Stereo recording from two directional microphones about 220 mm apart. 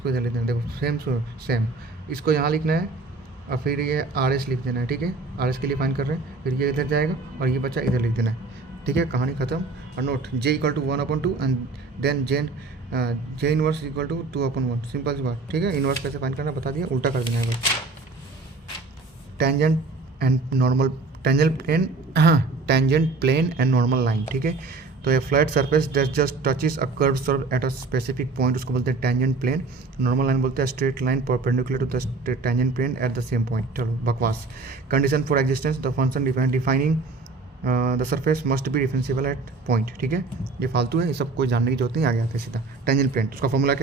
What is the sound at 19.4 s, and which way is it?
A man's voice, 45° right (ahead or behind).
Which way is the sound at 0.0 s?
45° right (ahead or behind).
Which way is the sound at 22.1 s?
45° right (ahead or behind).